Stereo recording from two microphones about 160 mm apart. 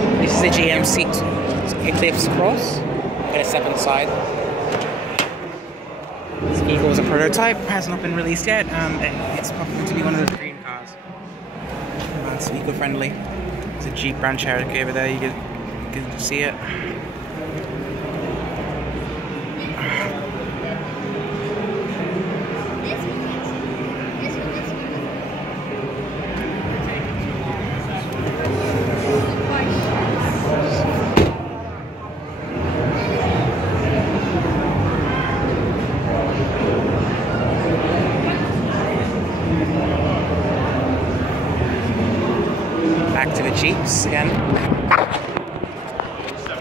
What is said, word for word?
This is a G M six Eclipse Cross. I'm gonna step inside. This vehicle is a prototype, has not been released yet. Um, it's probably to be one of the dream cars. Uh, it's eco-friendly. There's a Jeep Grand Cherokee over there. You can, you can see it. Back to the Jeeps again.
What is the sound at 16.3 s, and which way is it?
Speech, 5° right (ahead or behind).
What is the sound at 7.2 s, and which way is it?
Speech, 25° left (ahead or behind).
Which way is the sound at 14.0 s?
10° right (ahead or behind).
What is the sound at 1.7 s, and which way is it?
Speech, 15° right (ahead or behind).